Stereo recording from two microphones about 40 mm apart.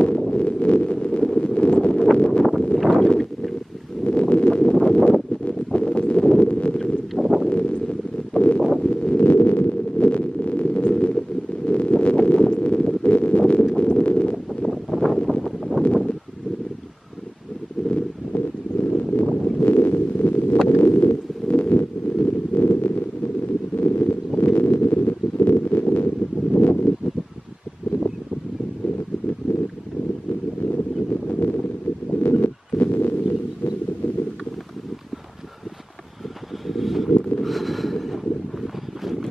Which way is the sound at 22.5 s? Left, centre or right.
Left.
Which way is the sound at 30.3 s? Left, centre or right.
Left.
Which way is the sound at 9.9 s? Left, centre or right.
Left.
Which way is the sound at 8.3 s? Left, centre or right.
Left.